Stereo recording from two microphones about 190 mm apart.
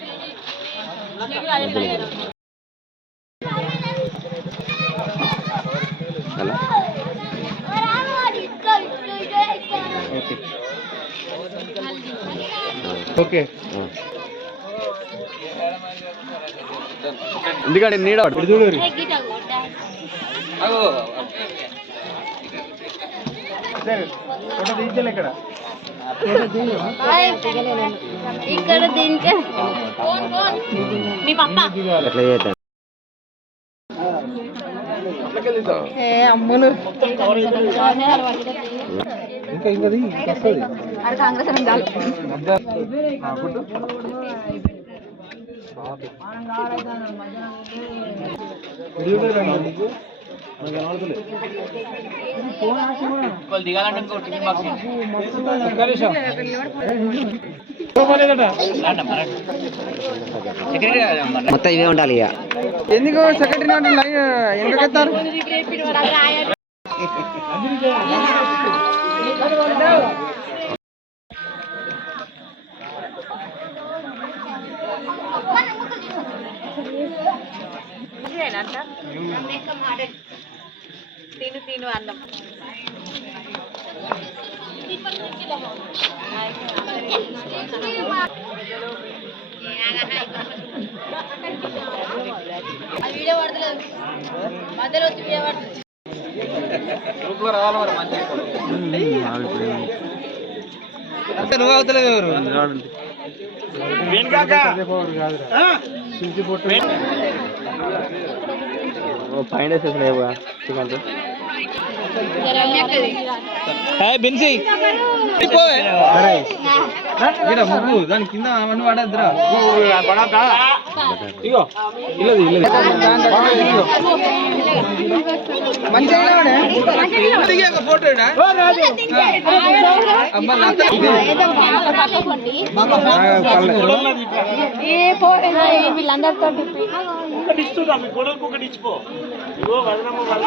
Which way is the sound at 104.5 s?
15° right (ahead or behind).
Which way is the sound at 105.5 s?
55° right (ahead or behind).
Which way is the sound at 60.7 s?
50° left (ahead or behind).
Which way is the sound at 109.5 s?
15° right (ahead or behind).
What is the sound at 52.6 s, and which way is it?
A woman's voice, 50° right (ahead or behind).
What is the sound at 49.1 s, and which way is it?
A woman's voice, 45° right (ahead or behind).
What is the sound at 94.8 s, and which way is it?
Speech, 55° left (ahead or behind).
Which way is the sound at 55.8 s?
30° right (ahead or behind).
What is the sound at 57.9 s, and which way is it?
Speech, 40° right (ahead or behind).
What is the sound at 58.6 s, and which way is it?
Speech, 40° left (ahead or behind).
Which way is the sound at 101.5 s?
65° left (ahead or behind).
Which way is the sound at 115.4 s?
65° left (ahead or behind).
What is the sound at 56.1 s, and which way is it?
Speech, 60° left (ahead or behind).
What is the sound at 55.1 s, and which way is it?
A woman's voice, 50° right (ahead or behind).